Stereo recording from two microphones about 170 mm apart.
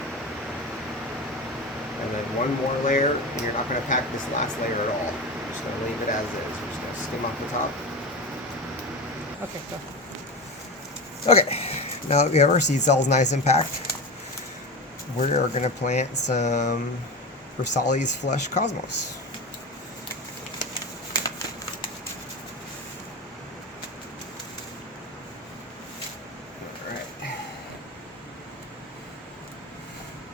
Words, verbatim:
And then one more layer, and you're not going to pack this last layer at all. You're just going to leave it as is. You're just going to skim off the top. Okay, go. Okay, now that we have our seed cells nice and packed, we are going to plant some Rosales Flesh Cosmos.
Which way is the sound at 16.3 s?
40° left (ahead or behind).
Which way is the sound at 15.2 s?
40° left (ahead or behind).